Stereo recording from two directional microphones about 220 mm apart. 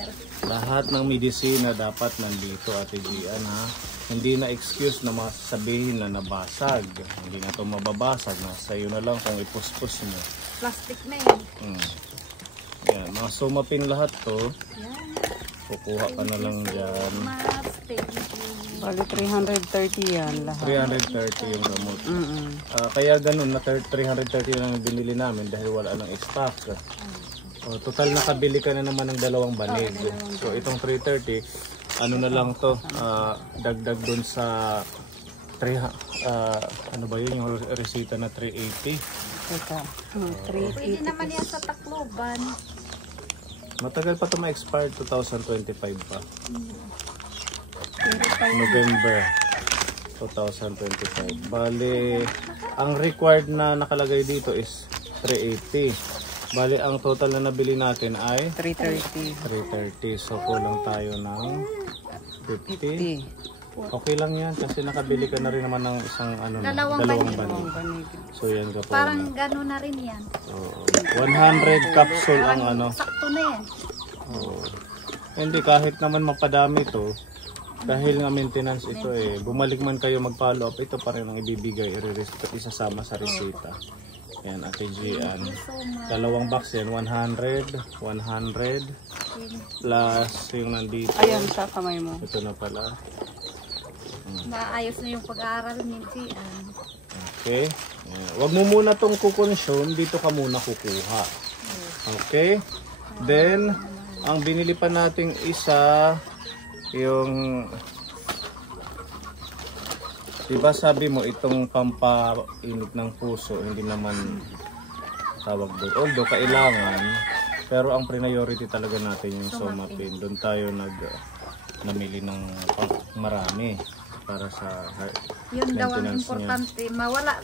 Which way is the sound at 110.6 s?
20° right (ahead or behind).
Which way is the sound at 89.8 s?
25° right (ahead or behind).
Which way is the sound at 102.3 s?
30° right (ahead or behind).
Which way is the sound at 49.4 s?
30° right (ahead or behind).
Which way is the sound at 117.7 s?
20° right (ahead or behind).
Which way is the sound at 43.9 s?
20° right (ahead or behind).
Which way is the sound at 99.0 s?
20° right (ahead or behind).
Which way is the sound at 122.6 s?
30° right (ahead or behind).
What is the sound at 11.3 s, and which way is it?
Speech, 10° right (ahead or behind).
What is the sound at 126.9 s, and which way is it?
Speech, 5° left (ahead or behind).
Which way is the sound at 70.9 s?
30° right (ahead or behind).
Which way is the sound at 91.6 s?
5° right (ahead or behind).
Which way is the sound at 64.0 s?
20° right (ahead or behind).